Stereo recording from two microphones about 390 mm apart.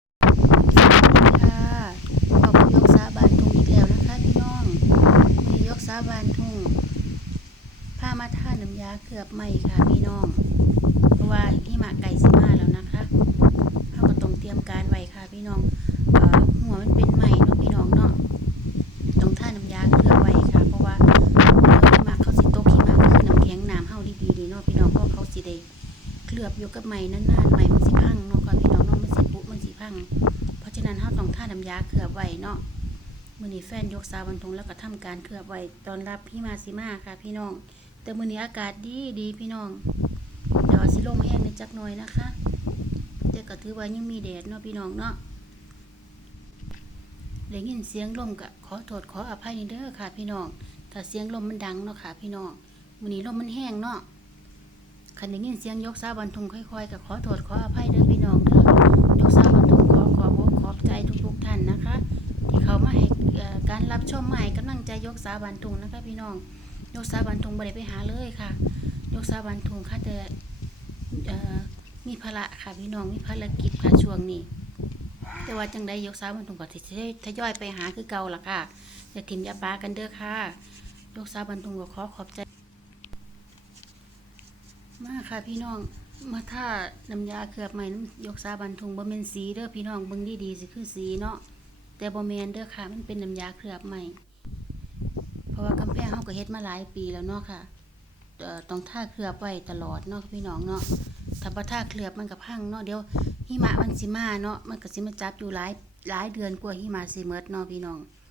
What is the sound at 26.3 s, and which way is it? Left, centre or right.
Speech, centre.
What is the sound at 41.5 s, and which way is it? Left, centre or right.
A woman's voice, centre.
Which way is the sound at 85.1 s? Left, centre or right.
Centre.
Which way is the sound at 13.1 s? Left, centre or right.
Left.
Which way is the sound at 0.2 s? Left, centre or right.
Left.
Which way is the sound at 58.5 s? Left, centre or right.
Left.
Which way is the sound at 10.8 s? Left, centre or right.
Left.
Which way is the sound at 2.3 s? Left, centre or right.
Left.